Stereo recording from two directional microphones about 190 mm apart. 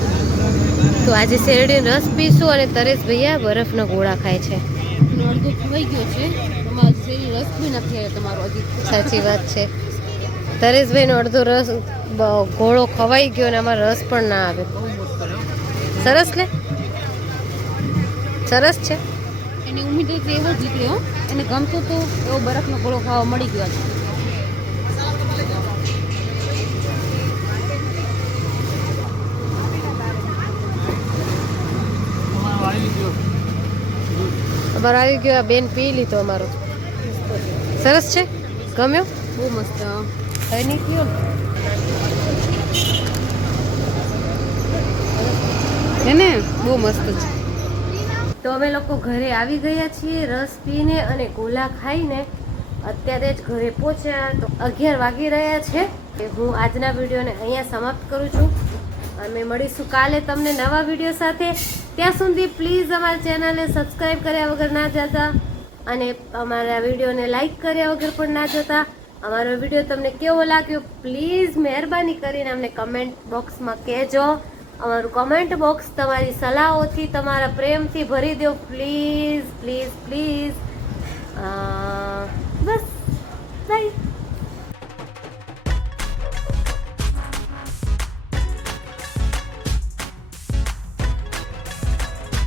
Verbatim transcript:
તો આજે શેરડીનો રસ પીશું અને તરેશ ભૈયા બરફના ગોળા ખાય છે. અડધું ખવાઈ ગયો છે, તમારે શેરડી રસ બી નથી આવ્યો તમારો હજી. સાચી વાત છે, તરેશભાઈનો અડધો રસ ગોળો ખવાઈ ગયો અને આમાં રસ પણ ના આવે. સરસ લે, સરસ છે. એની ઉમ્મીદ હતી એવો જ નીકળ્યો, એને ગમતો તો એવો બરફનો ગોળો ખાવા મળી ગયો છે. અમારો આવી ગયો, આ બેન પી લીધો અમારો. સરસ છે, ગમ્યો, બહુ મસ્ત. કઈ નહીં પીયો ને, બહુ મસ્ત છે. તો અમે લોકો ઘરે આવી ગયા છીએ રસ પીને અને ગોલા ખાઈને. અત્યારે જ ઘરે પહોંચ્યા તો અગિયાર વાગી રહ્યા છે. હું આજના વિડીયોને અહીંયા સમાપ્ત કરું છું. અમે મળીશું કાલે તમને નવા વિડીયો સાથે. ત્યાં સુધી પ્લીઝ અમારી ચેનલને સબસ્ક્રાઈબ કર્યા વગર ના જતા અને અમારા વિડીયોને લાઈક કર્યા વગર પણ ના જતા. અમારો વિડીયો તમને કેવો લાગ્યો પ્લીઝ મહેરબાની કરીને અમને કમેન્ટ બોક્સમાં કહેજો. અમારું કમેન્ટ બોક્સ તમારી સલાહોથી, તમારા પ્રેમથી ભરી દો please please please. Bus, by.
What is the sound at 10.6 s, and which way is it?
Speech, 5° left (ahead or behind).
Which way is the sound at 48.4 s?
5° left (ahead or behind).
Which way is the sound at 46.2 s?
5° left (ahead or behind).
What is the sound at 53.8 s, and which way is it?
A woman's voice, 10° left (ahead or behind).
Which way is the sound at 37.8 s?
20° right (ahead or behind).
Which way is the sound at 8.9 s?
25° right (ahead or behind).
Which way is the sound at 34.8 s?
20° right (ahead or behind).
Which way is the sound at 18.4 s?
15° left (ahead or behind).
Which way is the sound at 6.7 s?
35° right (ahead or behind).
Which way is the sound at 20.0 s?
40° right (ahead or behind).